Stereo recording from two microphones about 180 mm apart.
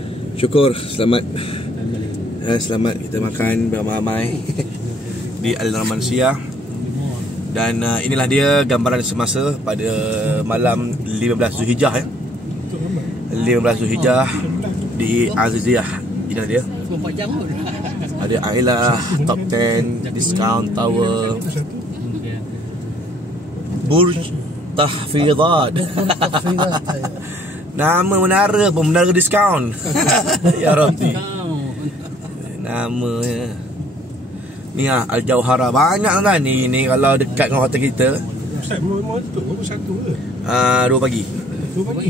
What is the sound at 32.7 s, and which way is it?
Mantra, 5° right (ahead or behind).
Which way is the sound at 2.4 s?
25° left (ahead or behind).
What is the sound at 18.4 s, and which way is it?
Speech, 20° right (ahead or behind).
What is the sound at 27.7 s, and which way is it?
Speech, 10° right (ahead or behind).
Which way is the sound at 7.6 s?
5° left (ahead or behind).